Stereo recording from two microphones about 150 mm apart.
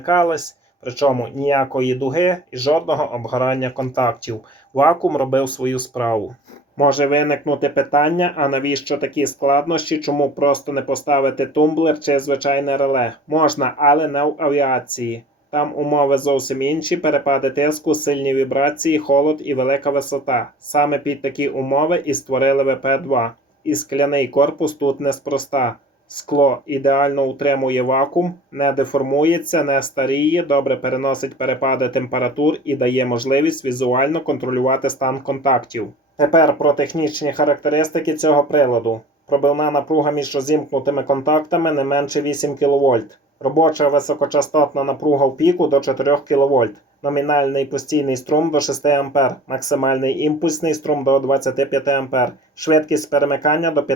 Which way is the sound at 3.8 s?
35° left (ahead or behind).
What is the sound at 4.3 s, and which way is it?
Speech, 15° left (ahead or behind).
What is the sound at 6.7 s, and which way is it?
Speech, 35° left (ahead or behind).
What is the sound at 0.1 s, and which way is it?
Speech, 20° left (ahead or behind).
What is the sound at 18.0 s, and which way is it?
Speech, 35° left (ahead or behind).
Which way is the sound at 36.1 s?
30° left (ahead or behind).